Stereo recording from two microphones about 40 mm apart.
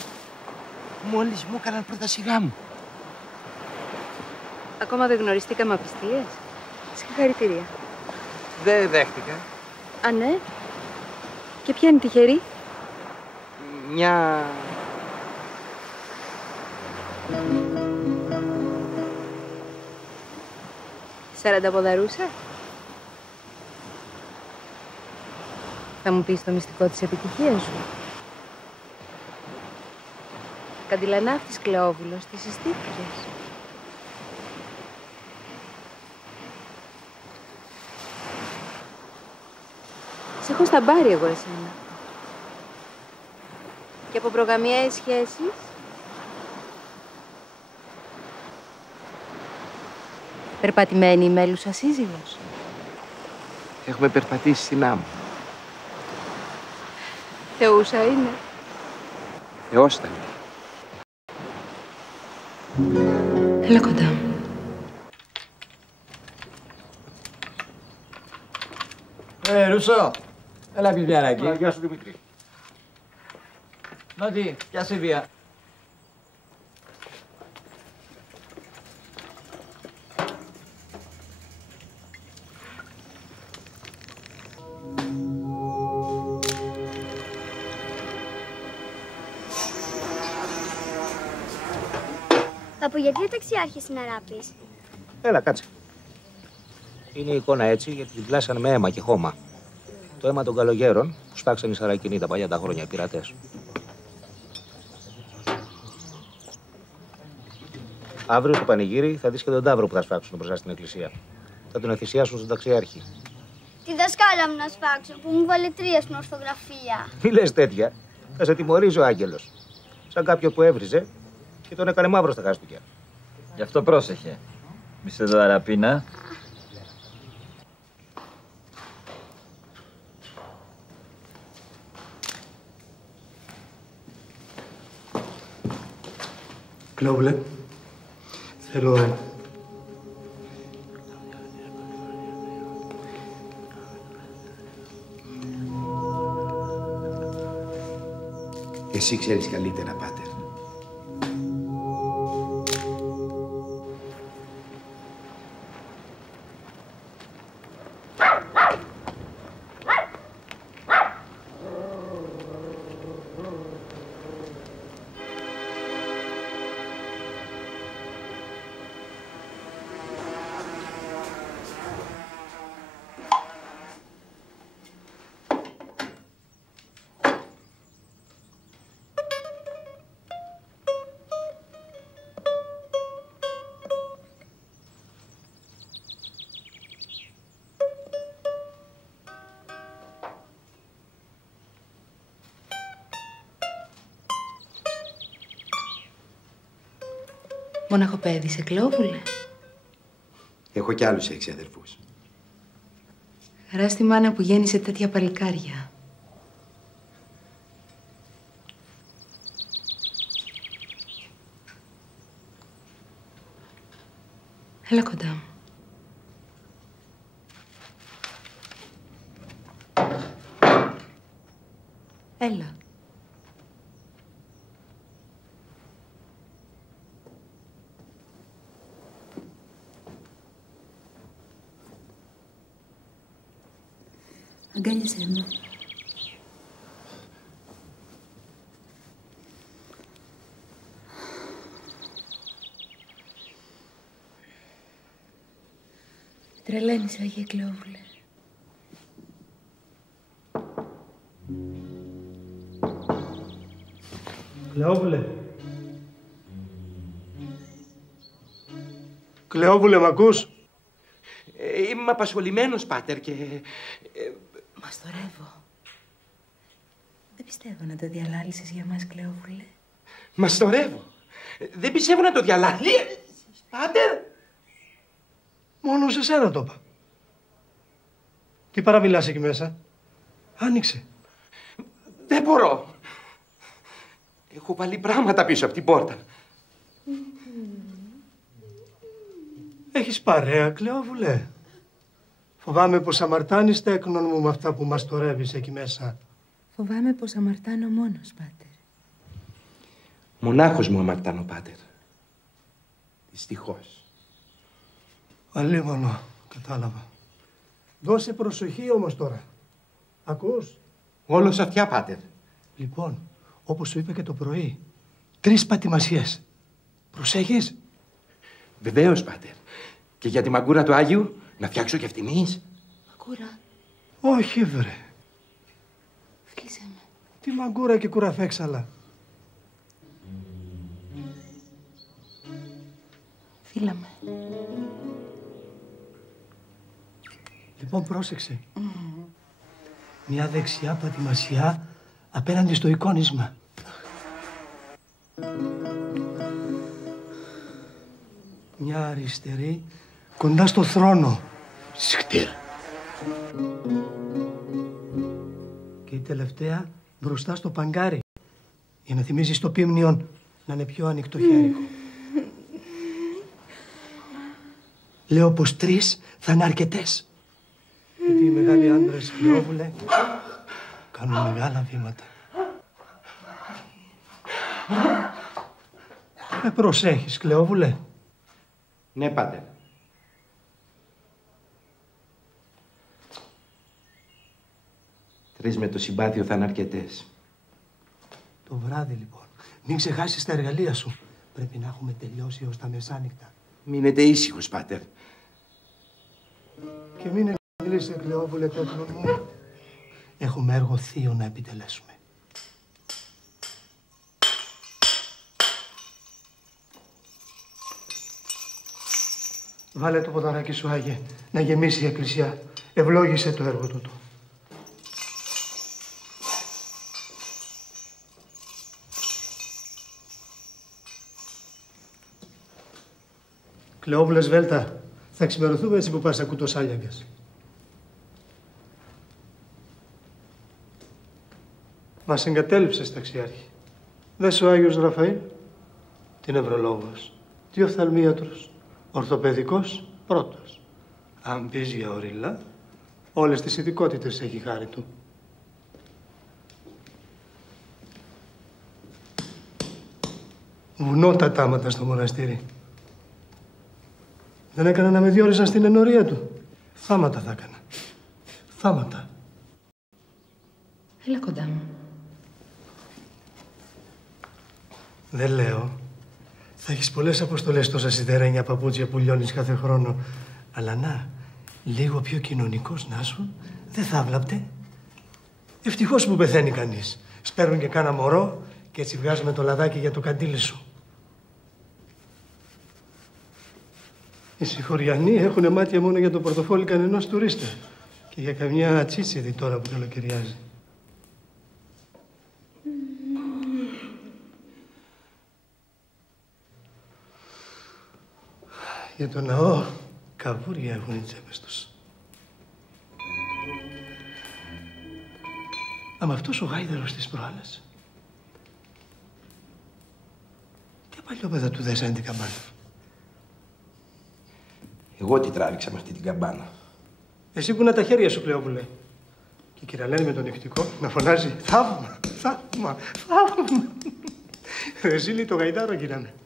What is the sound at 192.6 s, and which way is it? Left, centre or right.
Music, left.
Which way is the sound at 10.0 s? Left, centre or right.
Left.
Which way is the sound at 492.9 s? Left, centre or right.
Left.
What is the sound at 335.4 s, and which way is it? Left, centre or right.
Music, left.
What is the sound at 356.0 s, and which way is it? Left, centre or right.
Speech, left.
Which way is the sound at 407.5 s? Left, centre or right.
Left.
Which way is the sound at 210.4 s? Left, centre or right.
Left.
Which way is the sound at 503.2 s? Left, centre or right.
Left.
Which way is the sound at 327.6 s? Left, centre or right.
Left.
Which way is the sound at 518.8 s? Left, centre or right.
Left.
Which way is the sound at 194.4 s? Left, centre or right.
Left.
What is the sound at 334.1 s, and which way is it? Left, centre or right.
Music, left.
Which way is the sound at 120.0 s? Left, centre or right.
Centre.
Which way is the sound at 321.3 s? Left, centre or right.
Left.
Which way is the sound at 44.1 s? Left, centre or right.
Left.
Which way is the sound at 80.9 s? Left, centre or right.
Centre.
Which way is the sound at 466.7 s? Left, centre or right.
Left.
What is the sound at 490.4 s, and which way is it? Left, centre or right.
Speech, left.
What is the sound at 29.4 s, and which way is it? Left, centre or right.
Waves, left.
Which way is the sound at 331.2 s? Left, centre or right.
Left.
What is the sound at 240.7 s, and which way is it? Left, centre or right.
Snort, left.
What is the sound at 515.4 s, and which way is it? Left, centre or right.
Speech, left.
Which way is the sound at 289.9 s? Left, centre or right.
Left.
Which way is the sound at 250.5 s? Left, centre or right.
Centre.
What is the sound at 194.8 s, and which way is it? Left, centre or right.
Music, left.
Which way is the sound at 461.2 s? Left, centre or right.
Left.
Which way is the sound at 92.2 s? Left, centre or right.
Centre.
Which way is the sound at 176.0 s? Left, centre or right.
Centre.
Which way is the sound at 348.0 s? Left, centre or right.
Left.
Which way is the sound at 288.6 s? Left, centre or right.
Left.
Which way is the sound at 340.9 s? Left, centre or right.
Centre.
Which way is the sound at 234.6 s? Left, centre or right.
Left.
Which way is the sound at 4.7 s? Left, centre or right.
Left.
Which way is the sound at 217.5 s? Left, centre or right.
Left.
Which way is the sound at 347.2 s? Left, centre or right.
Left.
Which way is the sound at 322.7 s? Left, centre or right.
Left.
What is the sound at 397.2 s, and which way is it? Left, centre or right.
Speech, left.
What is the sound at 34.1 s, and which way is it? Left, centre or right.
Waves, left.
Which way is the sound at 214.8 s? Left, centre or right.
Left.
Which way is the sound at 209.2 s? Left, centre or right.
Left.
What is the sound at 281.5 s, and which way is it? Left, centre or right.
Beatboxing, left.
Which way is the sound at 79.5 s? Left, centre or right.
Left.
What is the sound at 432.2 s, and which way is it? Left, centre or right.
A man's voice, left.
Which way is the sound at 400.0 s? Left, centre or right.
Left.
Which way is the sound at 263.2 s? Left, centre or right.
Left.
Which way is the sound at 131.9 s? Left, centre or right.
Left.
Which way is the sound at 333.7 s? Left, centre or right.
Left.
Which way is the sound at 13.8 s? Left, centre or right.
Left.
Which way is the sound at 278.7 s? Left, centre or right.
Centre.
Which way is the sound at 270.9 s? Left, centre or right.
Left.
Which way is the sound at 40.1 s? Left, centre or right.
Left.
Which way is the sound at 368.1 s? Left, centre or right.
Left.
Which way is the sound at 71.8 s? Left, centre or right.
Left.